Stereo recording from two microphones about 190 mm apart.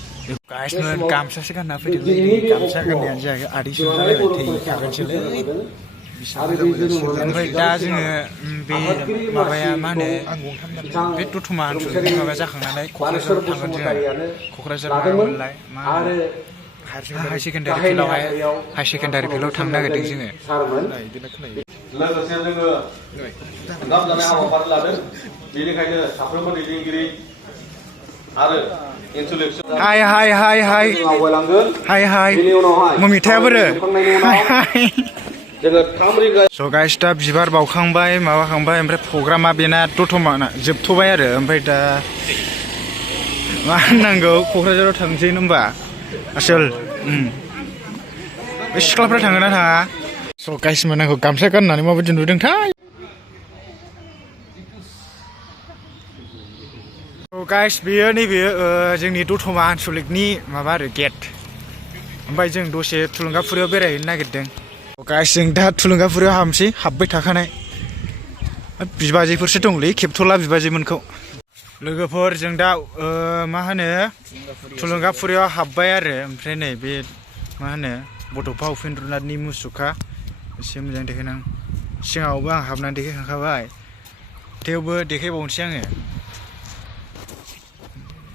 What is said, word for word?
गामसासो गानना फैदों गामसा गाननायानो जायाखै आदैसो जालायबाय थै आगोलसोलै ओमफ्राय दा जोङो बे माबाया मा होनो बे दतमा ओनसोलनि माबा जाखांनानै क'क्राझाराव थांगोन जोङो क'क्राझार माबामोनलाय मा होनो हायार सेकेन्डारि फिल्डआवहाय हायार सेकेन्डारि फिल्डआव थांनो नागिरदों जोङो लोगोसे जोङो ओंखाम जानाय हाबाफारि लादों बेनिखायनो साफ्रोमबो दैदेनगिरि आरो हाय हाय हाय हाय हाय हाय ममिताया बोरो स' गाइस दा बिबार बावखांबाय माबाखांबाय ओमफ्राय प्रग्रामा बेना दतमा जोबथ'बाय आरो ओमफ्राय दा मा होननांगौ क'क्राझाराव थांसै होनबा आसोल बे सिख्लाफ्रा थाङोना थाङा स' गाइस मोनांगौ गामसा गाननानै माबायदि नुदोंथाय गाइस बेयो नैबे जोंनि दतमा आनसलिकनि माबा आरो गेट ओमफ्राय जों दसे थुलुंगाफुरियाव बेरायहैनो नागिरदों गाइस जों दा थुलुंगाफुरियाव हाबनोसै हाबबाय थाखानाय बिबाजैफोरसो दंलै खेबथ'ला बिबाजैमोनखौ लोगोफोर जों दा मा होनो थुलुंगाफुरियाव हाबबाय आरो ओमफ्राय नै बे मा होनो बड'फा उपेन्द्रनाथनि मुसुखा एसे मोजां देखायनां सिगाङावबो आं हाबनानै देखायखांखाबाय थेवबो देखायबावनोसै आङो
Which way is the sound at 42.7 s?
55° left (ahead or behind).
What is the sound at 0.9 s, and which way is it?
Speech, 5° left (ahead or behind).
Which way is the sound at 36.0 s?
60° left (ahead or behind).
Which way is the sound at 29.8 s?
5° left (ahead or behind).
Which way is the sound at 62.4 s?
5° left (ahead or behind).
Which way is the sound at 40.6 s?
20° left (ahead or behind).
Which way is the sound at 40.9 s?
5° left (ahead or behind).